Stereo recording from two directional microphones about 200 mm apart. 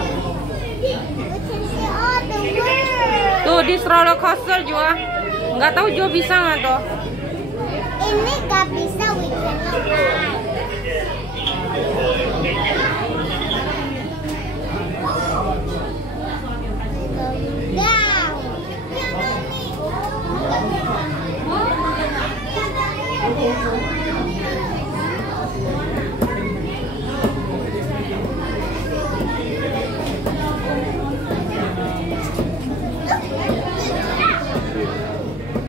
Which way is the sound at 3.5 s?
5° right (ahead or behind).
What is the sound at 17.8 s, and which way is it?
Children playing, 25° left (ahead or behind).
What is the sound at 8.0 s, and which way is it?
A child's voice, 5° left (ahead or behind).